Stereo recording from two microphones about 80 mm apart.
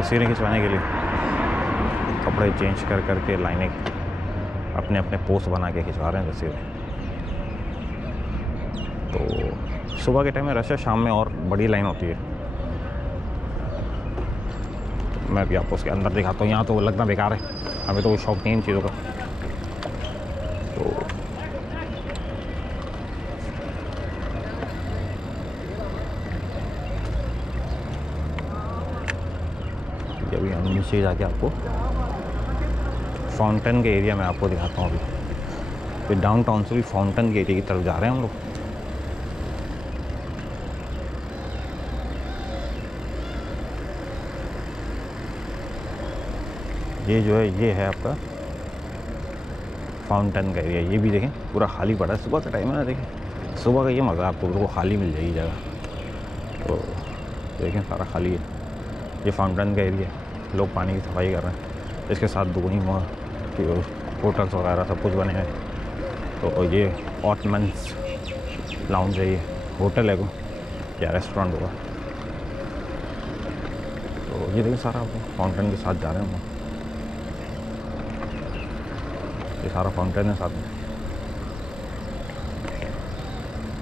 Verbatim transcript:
तस्वीरें खिंचवाने के लिए कपड़े चेंज कर करके लाइनें अपने अपने पोस्ट बना के खिंचवा रहे हैं तस्वीरें। तो सुबह के टाइम में रश है, शाम में और बड़ी लाइन होती है। तो मैं भी आपको उसके अंदर दिखाता हूँ। यहाँ तो लगना बेकार है, हमें तो कोई शौक नहीं इन चीज़ों का। तो अभी हम नीचे जाके आपको फाउंटेन के एरिया में आपको दिखाता हूँ। अभी फिर डाउन टाउन से भी फाउंटेन के एरिया की तरफ जा रहे हैं हम लोग। ये जो है ये है आपका फाउंटेन का एरिया। ये भी देखें पूरा खाली पड़ा है, सुबह का टाइम है ना। देखें सुबह का ये मज़ा, आपको बिल्कुल खाली मिल जाएगी जगह। तो देखें सारा खाली है। ये फाउंटेन का एरिया, लोग पानी की सफाई कर रहे हैं। इसके साथ दुगनी होटल्स वगैरह सब कुछ बने हैं। तो ये ऑटमन्स लाउंज है, ये होटल है को या रेस्टोरेंट होगा। तो ये देखिए सारा फाउंटेन के साथ जा रहे हैं हम। ये सारा फाउंटेन है साथ में।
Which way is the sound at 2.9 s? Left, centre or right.
Centre.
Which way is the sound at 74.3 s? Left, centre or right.
Centre.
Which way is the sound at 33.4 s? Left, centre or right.
Centre.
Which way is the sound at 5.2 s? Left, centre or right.
Centre.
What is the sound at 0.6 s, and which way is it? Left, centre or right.
Vehicle, right.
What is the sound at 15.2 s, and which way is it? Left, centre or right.
Speech, centre.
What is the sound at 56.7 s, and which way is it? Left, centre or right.
Speech, centre.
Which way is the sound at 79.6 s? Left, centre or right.
Centre.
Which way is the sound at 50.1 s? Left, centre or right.
Centre.